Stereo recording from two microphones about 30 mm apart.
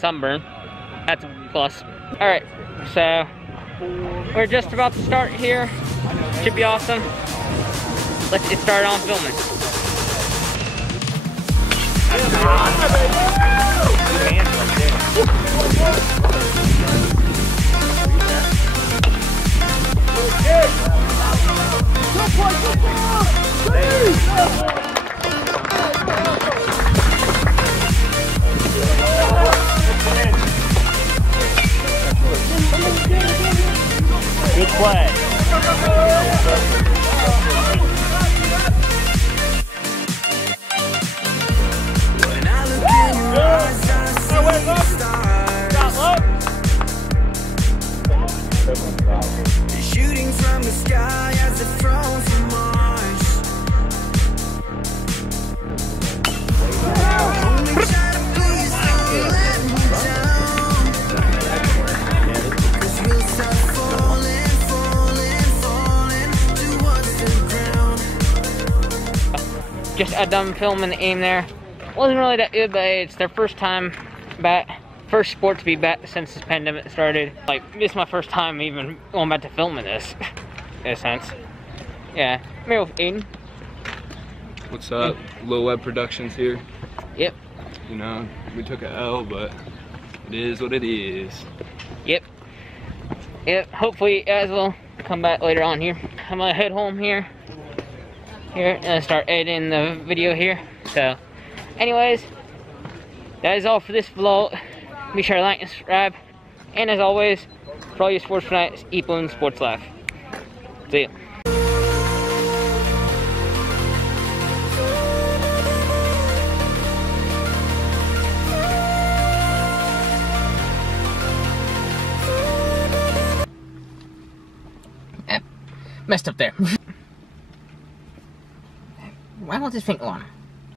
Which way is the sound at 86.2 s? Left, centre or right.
Centre.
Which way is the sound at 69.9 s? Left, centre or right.
Centre.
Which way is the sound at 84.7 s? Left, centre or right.
Centre.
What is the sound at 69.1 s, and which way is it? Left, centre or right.
Music, centre.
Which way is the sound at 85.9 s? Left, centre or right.
Right.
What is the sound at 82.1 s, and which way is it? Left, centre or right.
Speech, centre.